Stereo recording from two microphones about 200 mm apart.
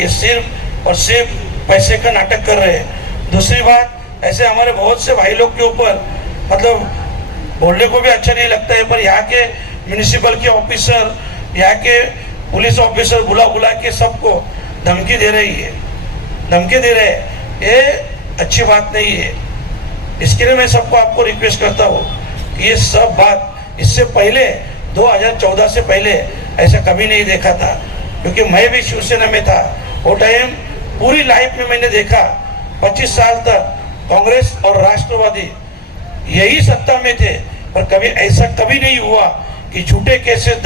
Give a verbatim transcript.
ये सिर्फ और सिर्फ पैसे का नाटक कर रहे हैं। दूसरी बात, ऐसे हमारे बहुत से भाई लोग के ऊपर मतलब बोलने को भी अच्छा नहीं लगता है, पर यहाँ के म्यूनिसिपल के ऑफिसर, यहाँ के पुलिस ऑफिसर बुला बुला के सबको धमकी दे रही है, धमकी दे रहे हैं। ये अच्छी बात नहीं है। इसके लिए मैं सबको आपको रिक्वेस्ट करता हूँ कि ये सब बात इससे पहले दो हज़ार चौदह से पहले ऐसा कभी नहीं देखा था, क्योंकि मैं भी शिवसेना में था। वो टाइम पूरी लाइफ में मैंने देखा पच्चीस साल तक कांग्रेस और राष्ट्रवादी यही सत्ता में थे, पर कभी ऐसा कभी नहीं हुआ कि झूठे केसेस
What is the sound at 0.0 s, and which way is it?
A man's voice, 50° left (ahead or behind).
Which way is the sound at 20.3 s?
50° left (ahead or behind).